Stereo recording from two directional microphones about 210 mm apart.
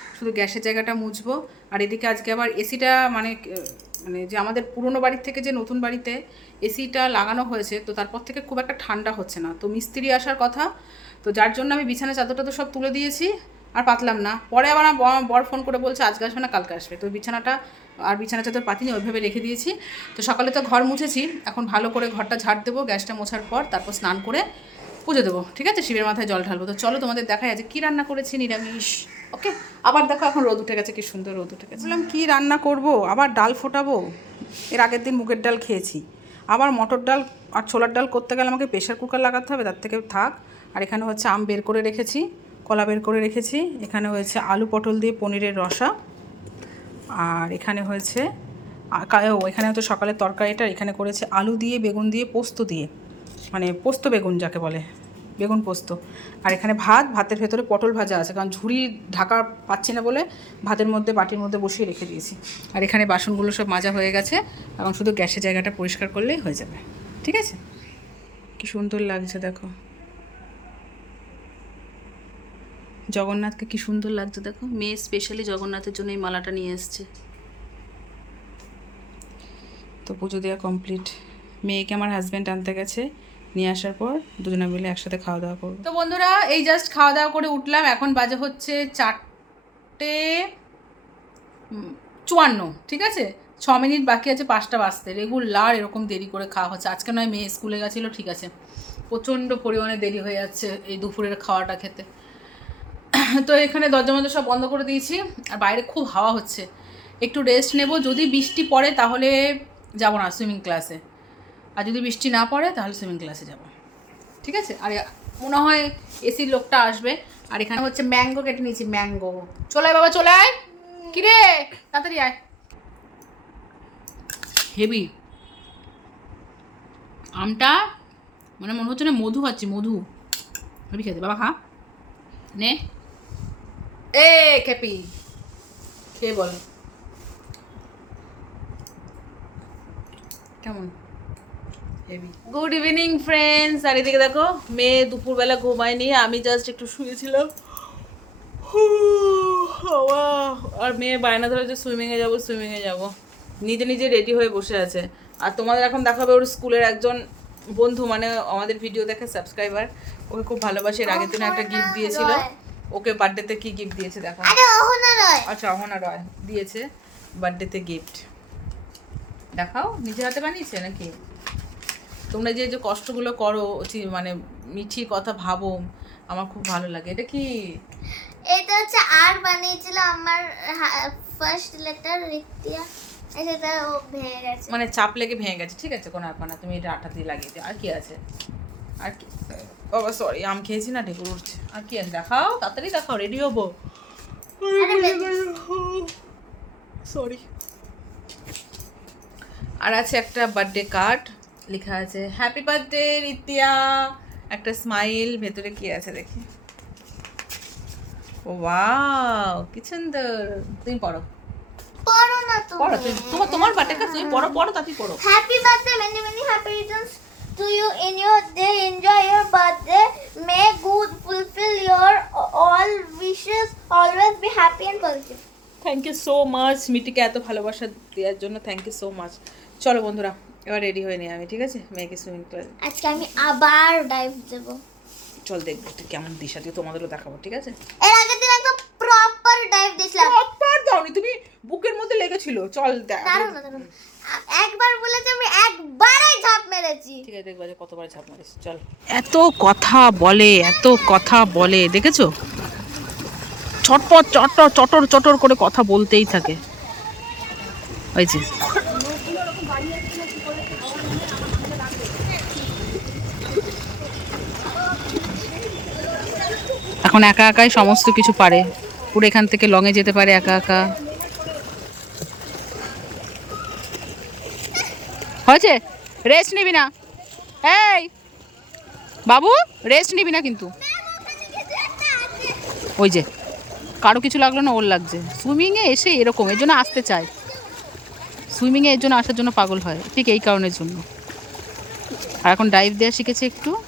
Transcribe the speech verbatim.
শুধু গ্যাসের জায়গাটা মুছবো। আর এদিকে আজকে আবার এসিটা মানে মানে যে আমাদের পুরনো বাড়ির থেকে যে নতুন বাড়িতে এসিটা লাগানো হয়েছে, তো তারপর থেকে খুব একটা ঠান্ডা হচ্ছে না। তো মিস্ত্রি আসার কথা, তো যার জন্য আমি বিছানা চাদরটা তো সব তুলে দিয়েছি, আর পাতলাম না। পরে আবার আমার বর ফোন করে বলছে আজকে আসবে না কালকে আসবে। তো বিছানাটা আর বিছানা চাদর পাতিনি, ওইভাবে রেখে দিয়েছি। তো সকালে তো ঘর মুছেছি, এখন ভালো করে ঘরটা ঝাড় দেবো গ্যাসটা মোছার পর, তারপর স্নান করে পুজো দেবো, ঠিক আছে? শিবের মাথায় জল ঢালবো। তো চলো তোমাদের দেখাই আছে কী রান্না করেছি, নিরামিষ। ওকে, আবার দেখো এখন রোদ উঠে গেছে, কি সুন্দর রোদ উঠে গেছে। বললাম কী রান্না করব, আবার ডাল ফোটাবো। এর আগের দিন মুগের ডাল খেয়েছি, আবার মটর ডাল আর ছোলার ডাল করতে গেলে আমাকে প্রেশার কুকার লাগাতে হবে, তার থেকে থাক। আর এখানে হচ্ছে আম বের করে রেখেছি, কলা বের করে রেখেছি। এখানে হয়েছে আলু পটল দিয়ে পনিরের রসা, আর এখানে হয়েছে ও এখানে হচ্ছে সকালের তরকারিটা এখানে করেছে আলু দিয়ে বেগুন দিয়ে পোস্ত দিয়ে, মানে পোস্ত বেগুন যাকে বলে, বেগুন পোস্ত। আর এখানে ভাত, ভাতের ভেতরে পটল ভাজা আছে, কারণ ঝুড়ি ঢাকা পাচ্ছি না বলে ভাতের মধ্যে বাটির মধ্যে বসিয়ে রেখে দিয়েছি। আর এখানে বাসনগুলো সব মাজা হয়ে গেছে, এখন শুধু গ্যাসের জায়গাটা পরিষ্কার করলেই হয়ে যাবে, ঠিক আছে? কি সুন্দর লাগছে দেখো, জগন্নাথকে কি সুন্দর লাগছে দেখো। মেয়ে স্পেশালি জগন্নাথের জন্য এই মালাটা নিয়ে এসছে। তো পুজো দেওয়া কমপ্লিট। মেয়েকে আমার হাজব্যান্ড আনতে গেছে, নিয়ে আসার পর দুজনে মিলে একসাথে খাওয়া দাওয়া করবো। তো বন্ধুরা এই জাস্ট খাওয়া দাওয়া করে উঠলাম, এখন বাজে হচ্ছে চারটে চুয়ান্ন, ঠিক আছে? ছ মিনিট বাকি আছে পাঁচটা বাজতে। রেগুলার এরকম দেরি করে খাওয়া হচ্ছে। আজকে নয় মেয়ে স্কুলে গেছিলো, ঠিক আছে, প্রচণ্ড পরিমাণে দেরি হয়ে যাচ্ছে এই দুপুরের খাওয়াটা খেতে। তো এখানে দরজা মধ্যে সব বন্ধ করে দিয়েছি, আর বাইরে খুব হাওয়া হচ্ছে। একটু রেস্ট নেব, যদি বৃষ্টি পড়ে তাহলে যাব না সুইমিং ক্লাসে, আর যদি বৃষ্টি না পড়ে তাহলে সুইমিং ক্লাসে যাব, ঠিক আছে? আর মনে হয় এসির লোকটা আসবে। আর এখানে হচ্ছে ম্যাঙ্গো কেটে নিয়েছি, ম্যাঙ্গো। চলে আয় বাবা, চলে আয়, কিরে তাড়াতাড়ি আয়। হেভি আমটা, মানে মনে হচ্ছে না মধু খাচ্ছি, মধু। হেভি খেতে, বাবা খা, নে এ খেপি, খেয়ে বল কেমন। হেভি। Good evening friends. আর এদিকে দেখো মেয়ে দুপুরবেলা ঘুমায়নি, আমি জাস্ট একটু শুয়েছিলাম। আর মেয়ে বায়না ধরে যে সুইমিংয়ে যাবো সুইমিংয়ে যাবো, নিজে নিজে রেডি হয়ে বসে আছে। আর তোমাদের এখন দেখাবে ওর স্কুলের একজন বন্ধু, মানে আমাদের ভিডিও দেখে সাবস্ক্রাইবার, ওকে খুব ভালোবাসে। এর আগের দিনে একটা গিফট দিয়েছিল ওকে, বার্থডেতে কি গিফট দিয়েছে দেখো। আচ্ছা অহনা রয় দিয়েছে বার্থডেতে গিফট, দেখাও। নিজের হাতে বানিয়েছে নাকি? তোমরা যে যে কষ্টগুলো করো, মানে মিঠির কথা ভাবো, আমার খুব ভালো লাগে। এটা কি? এটা হচ্ছে আর বানিয়েছিল আমার ফার্স্ট লেটার রিতিয়া, এটা ও ভেঙে গেছে, মানে চাপ লেগে ভেঙে গেছে, ঠিক আছে? কোনো ব্যাপার না, তুমি এটা আটা দিয়ে লাগিয়ে দিও। আর কি আছে? আর কি বাবা, সরি আম খেয়েছি না, ঢেকুর উঠছে। আর কি আছে দেখাও, তাড়াতাড়ি দেখাও, রেডি হবো। সরি। আর আছে একটা বার্থডে কার্ড, লেখা আছে হ্যাপি বার্থডে রিতিয়া, একটা স্মাইল। ভেতরে কি আছে দেখি। ওয়াও কি সুন্দর। তুমি পড়ো, পড়ো না তুমি, পড়ো তুমি, তোমার তোমার বার্থডে কার্ড তুমি পড়ো, পড়ো তাড়াতাড়ি পড়ো। Happy birthday, many many happy Returns to you in your day, enjoy your birthday, may good fulfill your all wishes, always be happy and positive. Thank you so much মিটিকে এত ভালোবাসা দেওয়ার জন্য, thank you so much. চলো বন্ধুরা এবার ready হয়ে নিই আমি, ঠিক আছে? মেয়েকে সুইমিং ক্লাস আজকে আমি আবার ডাইভ দেব, চল দেখবো তুই কেমন দিশা দিয়ে, তোমাদেরও দেখাবো, ঠিক আছে? এর আগের দিন একটা প্রপার ডাইভ দিয়েছিলাম। প্রপার দাওনি তুমি, বুকের মধ্যে লেগেছিল। চল দেখ, দাঁড়াও না দাঁড়াও, একবার বলেছি আমি, একবারই ঝাঁপ মেরেছি, ঠিক আছে? দেখবা যে কতবার ঝাঁপ মেরেছি। চল। এত কথা বলে, এত কথা বলে, দেখেছো? ছটপট চটর চটর চটর করে কথা বলতেই থাকে। ওই যে এখন একা একাই সমস্ত কিছু পারে, পুরো এখান থেকে লঙে যেতে পারে একা একা। হয়েছে? রেস্ট নিবি না? এই বাবু রেস্ট নিবি না কিন্তু। ওই যে কারো কিছু লাগলো না, ওর লাগছে। সুইমিংয়ে এসে এরকম, এর জন্য আসতে চায়, সুইমিংয়ে এর জন্য আসার জন্য পাগল হয়, ঠিক এই কারণের জন্য। আর এখন ডাইভ দেওয়া শিখেছে একটু,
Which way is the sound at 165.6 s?
5° right (ahead or behind).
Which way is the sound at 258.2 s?
5° left (ahead or behind).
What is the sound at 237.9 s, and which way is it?
Child singing, 15° left (ahead or behind).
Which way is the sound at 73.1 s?
5° left (ahead or behind).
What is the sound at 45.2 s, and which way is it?
A woman's voice, 10° left (ahead or behind).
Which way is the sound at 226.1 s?
Centre (ahead or behind).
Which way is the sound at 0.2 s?
Centre (ahead or behind).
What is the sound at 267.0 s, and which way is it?
Speech, centre (ahead or behind).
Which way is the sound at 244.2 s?
15° left (ahead or behind).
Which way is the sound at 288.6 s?
5° left (ahead or behind).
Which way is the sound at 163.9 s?
10° left (ahead or behind).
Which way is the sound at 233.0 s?
20° left (ahead or behind).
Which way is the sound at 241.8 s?
5° left (ahead or behind).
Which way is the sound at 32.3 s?
5° left (ahead or behind).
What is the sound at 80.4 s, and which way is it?
Speech, centre (ahead or behind).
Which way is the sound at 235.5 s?
Centre (ahead or behind).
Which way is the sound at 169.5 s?
Centre (ahead or behind).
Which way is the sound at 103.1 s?
5° left (ahead or behind).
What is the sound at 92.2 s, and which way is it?
A woman's voice, centre (ahead or behind).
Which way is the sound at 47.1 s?
10° left (ahead or behind).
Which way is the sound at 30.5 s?
20° left (ahead or behind).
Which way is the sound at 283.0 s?
5° left (ahead or behind).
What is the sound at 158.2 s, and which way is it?
Speech, centre (ahead or behind).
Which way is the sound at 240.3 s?
5° left (ahead or behind).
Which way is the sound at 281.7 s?
35° left (ahead or behind).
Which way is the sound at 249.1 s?
5° left (ahead or behind).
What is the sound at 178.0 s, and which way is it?
A child's voice, 15° left (ahead or behind).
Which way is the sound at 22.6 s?
Centre (ahead or behind).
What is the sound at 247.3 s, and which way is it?
A woman's voice, 5° right (ahead or behind).